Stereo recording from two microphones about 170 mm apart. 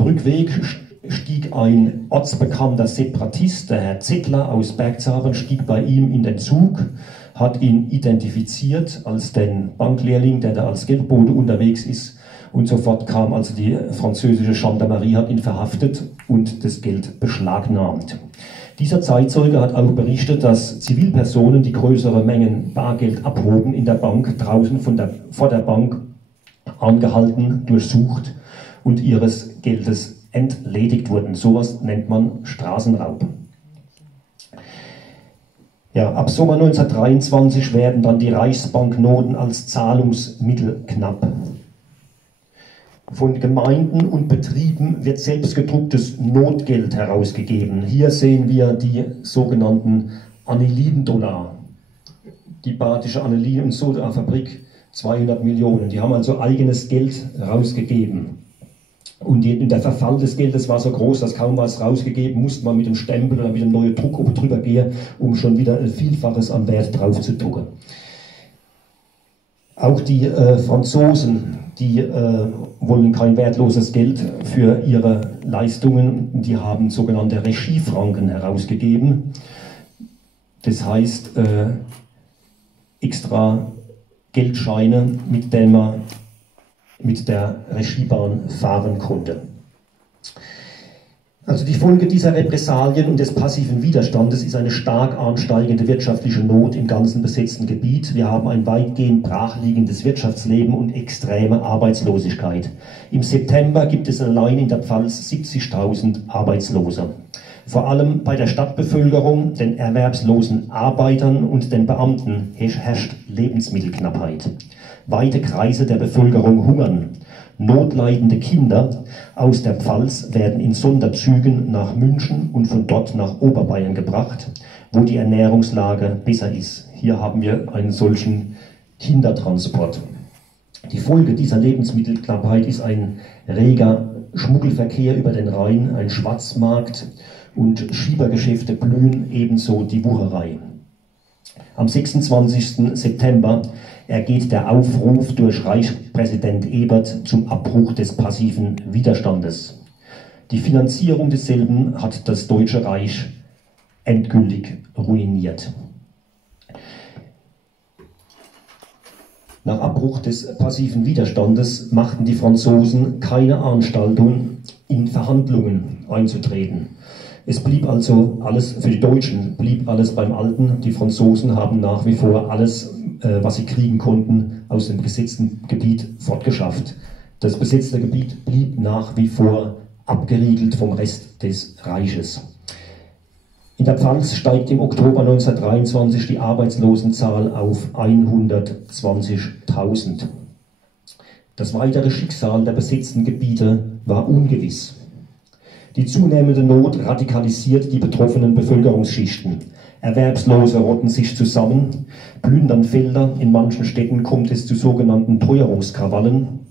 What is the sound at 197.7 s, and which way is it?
A man's voice, 20° left (ahead or behind).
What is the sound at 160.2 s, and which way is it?
Speech, 30° left (ahead or behind).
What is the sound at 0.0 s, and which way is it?
Speech, 5° left (ahead or behind).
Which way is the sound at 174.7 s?
30° left (ahead or behind).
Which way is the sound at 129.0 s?
25° left (ahead or behind).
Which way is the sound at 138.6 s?
10° left (ahead or behind).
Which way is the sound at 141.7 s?
5° left (ahead or behind).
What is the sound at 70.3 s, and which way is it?
A man's voice, 30° left (ahead or behind).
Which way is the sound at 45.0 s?
60° left (ahead or behind).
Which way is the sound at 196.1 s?
35° left (ahead or behind).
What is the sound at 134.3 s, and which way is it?
A man's voice, 30° left (ahead or behind).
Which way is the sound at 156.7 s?
5° left (ahead or behind).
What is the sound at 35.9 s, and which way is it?
A man's voice, 5° left (ahead or behind).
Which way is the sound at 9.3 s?
5° left (ahead or behind).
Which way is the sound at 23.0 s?
10° left (ahead or behind).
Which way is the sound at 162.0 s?
30° left (ahead or behind).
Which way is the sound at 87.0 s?
15° left (ahead or behind).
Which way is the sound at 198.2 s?
35° left (ahead or behind).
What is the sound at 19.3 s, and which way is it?
Speech, 5° left (ahead or behind).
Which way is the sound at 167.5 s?
30° left (ahead or behind).